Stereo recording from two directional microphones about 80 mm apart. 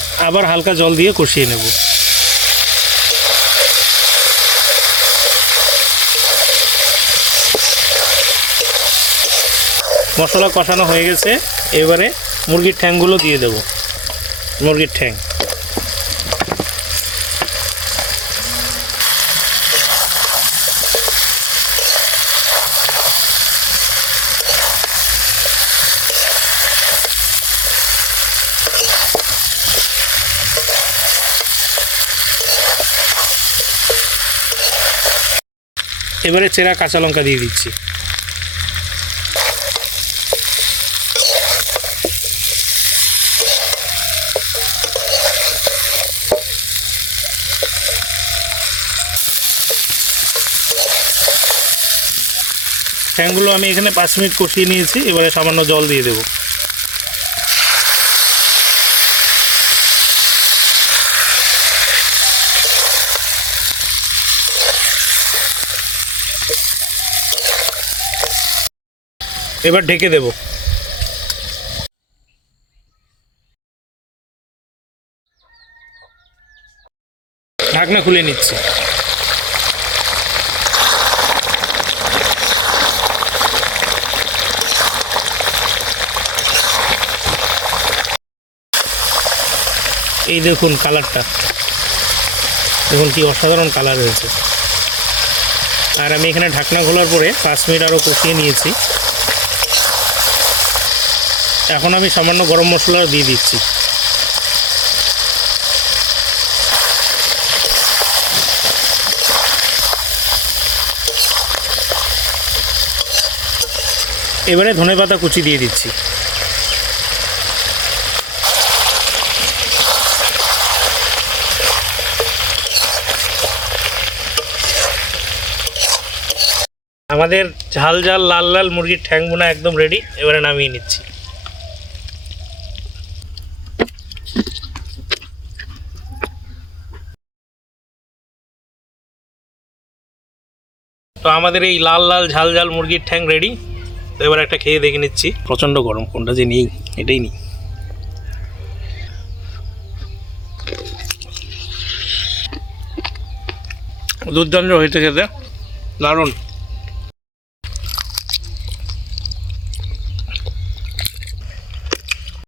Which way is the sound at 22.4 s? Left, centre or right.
Left.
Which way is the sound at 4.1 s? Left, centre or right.
Right.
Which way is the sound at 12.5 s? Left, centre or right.
Right.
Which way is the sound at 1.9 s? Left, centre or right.
Centre.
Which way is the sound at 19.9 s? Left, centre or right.
Left.